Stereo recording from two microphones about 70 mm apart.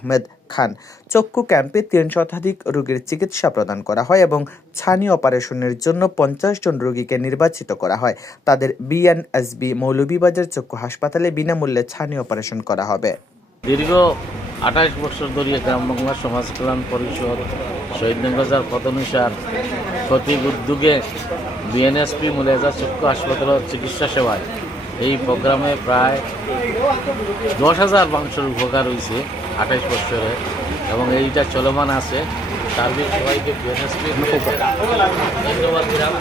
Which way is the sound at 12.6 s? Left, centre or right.
Left.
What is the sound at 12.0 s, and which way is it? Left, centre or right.
Speech, left.